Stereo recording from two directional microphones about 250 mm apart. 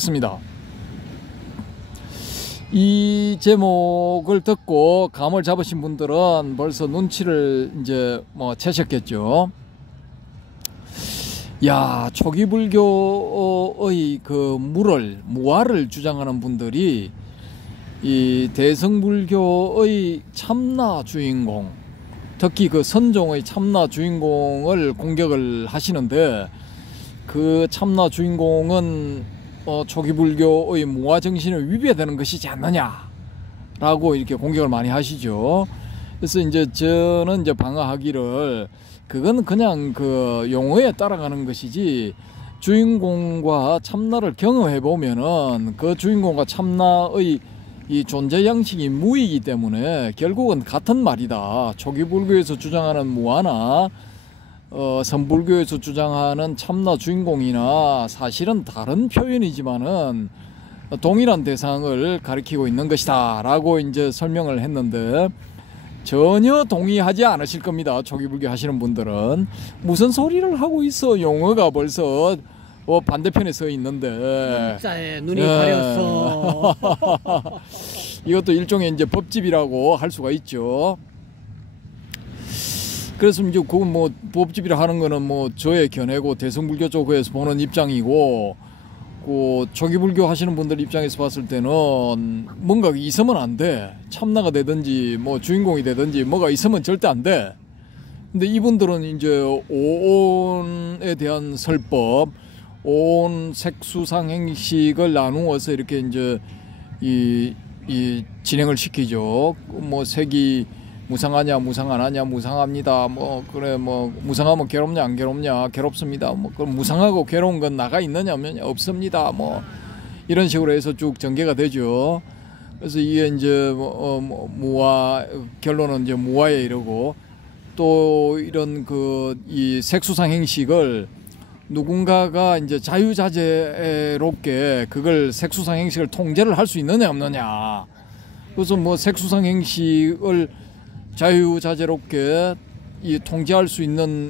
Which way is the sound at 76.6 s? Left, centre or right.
Left.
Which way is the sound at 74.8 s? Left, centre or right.
Right.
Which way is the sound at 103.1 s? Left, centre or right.
Left.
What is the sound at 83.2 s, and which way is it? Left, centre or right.
Speech, left.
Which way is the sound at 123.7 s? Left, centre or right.
Left.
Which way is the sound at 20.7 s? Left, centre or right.
Left.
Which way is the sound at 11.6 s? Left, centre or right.
Left.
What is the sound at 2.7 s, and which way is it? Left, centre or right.
Speech, centre.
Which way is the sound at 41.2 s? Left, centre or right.
Left.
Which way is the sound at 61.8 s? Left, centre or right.
Left.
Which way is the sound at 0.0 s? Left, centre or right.
Centre.